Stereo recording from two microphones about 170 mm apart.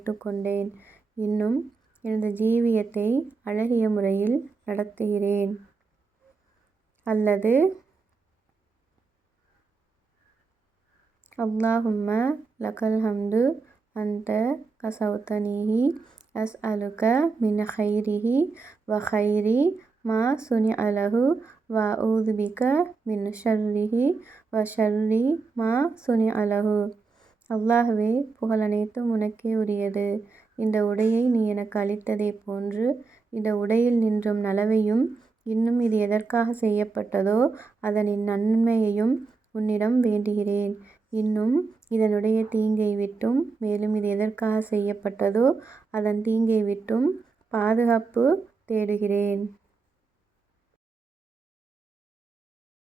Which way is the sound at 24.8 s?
15° left (ahead or behind).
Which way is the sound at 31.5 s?
15° left (ahead or behind).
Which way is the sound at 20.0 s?
15° left (ahead or behind).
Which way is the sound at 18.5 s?
15° left (ahead or behind).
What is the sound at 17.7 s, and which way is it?
Speech, 10° right (ahead or behind).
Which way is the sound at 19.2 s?
10° right (ahead or behind).